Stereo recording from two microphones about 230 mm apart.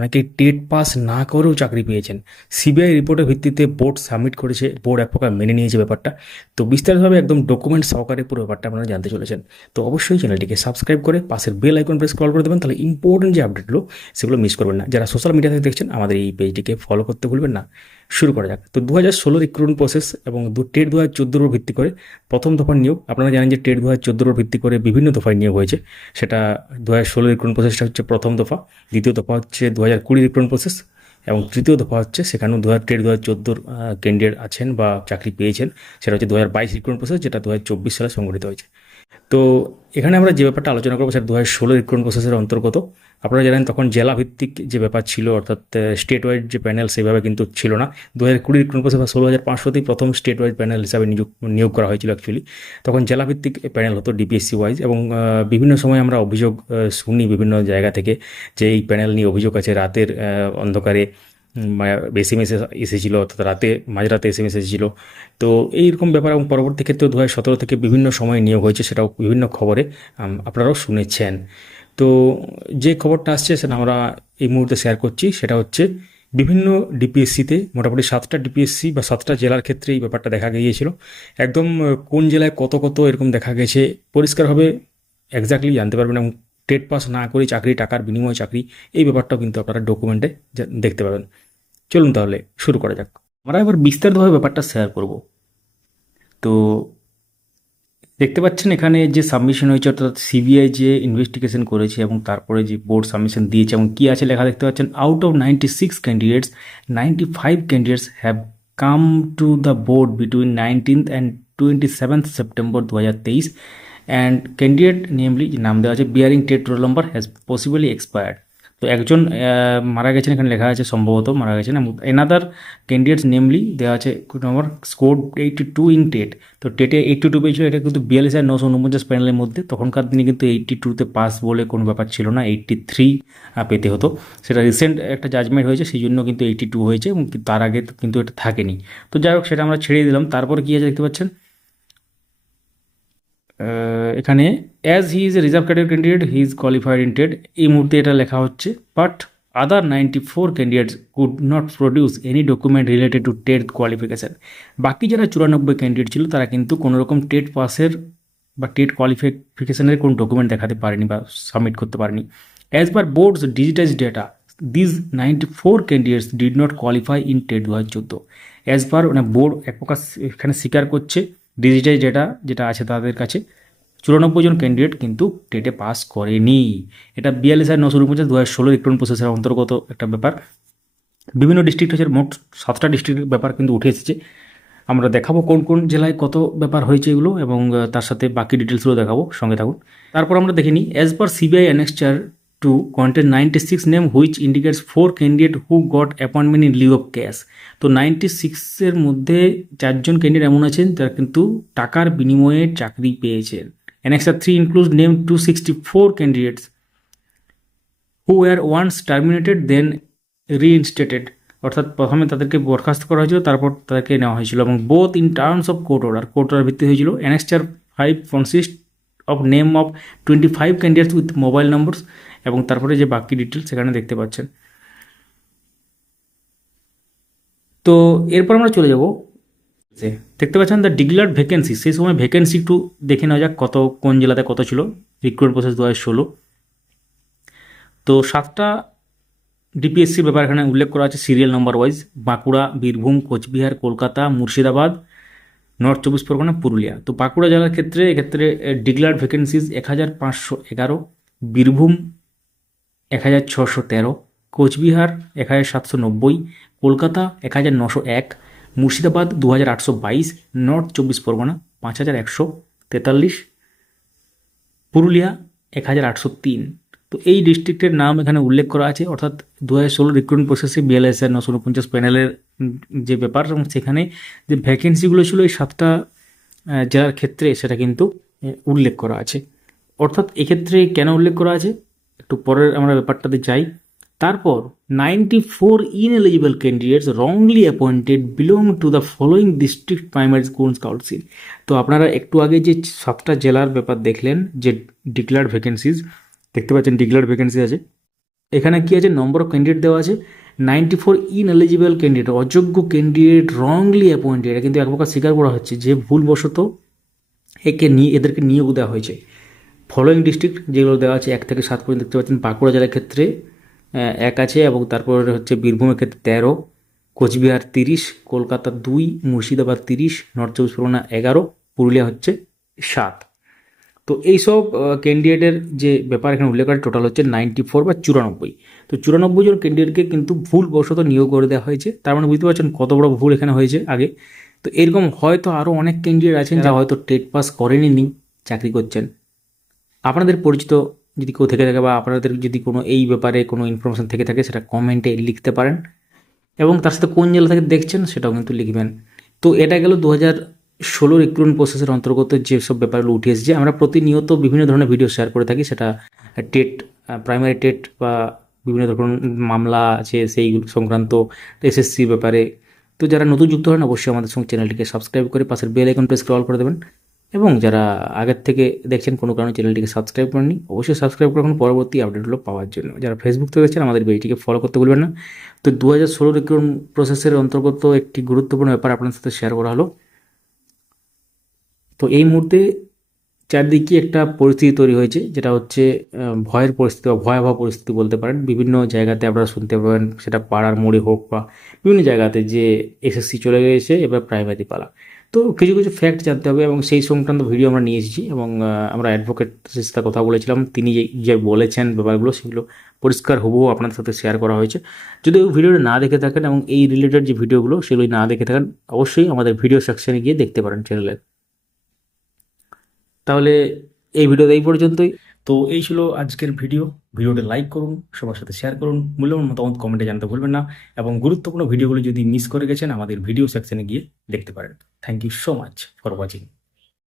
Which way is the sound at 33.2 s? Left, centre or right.
Centre.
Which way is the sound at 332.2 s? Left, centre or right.
Centre.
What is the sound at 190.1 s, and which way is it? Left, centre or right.
Speech, centre.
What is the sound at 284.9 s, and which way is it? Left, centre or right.
Speech, centre.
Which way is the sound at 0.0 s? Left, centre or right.
Centre.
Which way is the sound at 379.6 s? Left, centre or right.
Centre.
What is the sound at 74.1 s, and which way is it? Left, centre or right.
Speech, centre.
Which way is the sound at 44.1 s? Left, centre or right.
Centre.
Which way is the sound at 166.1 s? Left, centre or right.
Centre.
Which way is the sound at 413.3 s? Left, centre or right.
Centre.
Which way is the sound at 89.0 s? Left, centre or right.
Left.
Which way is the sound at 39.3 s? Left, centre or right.
Left.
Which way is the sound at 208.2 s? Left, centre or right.
Centre.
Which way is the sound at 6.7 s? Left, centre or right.
Centre.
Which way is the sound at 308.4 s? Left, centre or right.
Centre.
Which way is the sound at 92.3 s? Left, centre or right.
Centre.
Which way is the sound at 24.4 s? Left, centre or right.
Centre.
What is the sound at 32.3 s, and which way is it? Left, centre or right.
Speech, left.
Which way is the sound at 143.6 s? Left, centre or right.
Centre.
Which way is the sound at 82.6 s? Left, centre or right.
Centre.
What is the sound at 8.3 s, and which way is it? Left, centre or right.
Speech, left.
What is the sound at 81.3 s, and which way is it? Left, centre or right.
Speech, left.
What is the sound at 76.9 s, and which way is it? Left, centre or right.
Speech, centre.